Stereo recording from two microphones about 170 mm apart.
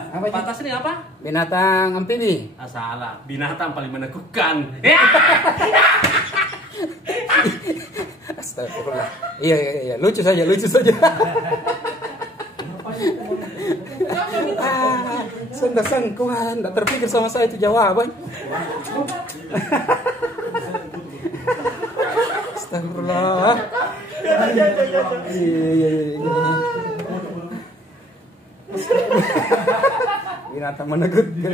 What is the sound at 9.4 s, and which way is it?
A man's voice, 20° left (ahead or behind).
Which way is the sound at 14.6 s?
20° left (ahead or behind).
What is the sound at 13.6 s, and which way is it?
Chuckle, 20° left (ahead or behind).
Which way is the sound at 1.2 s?
20° left (ahead or behind).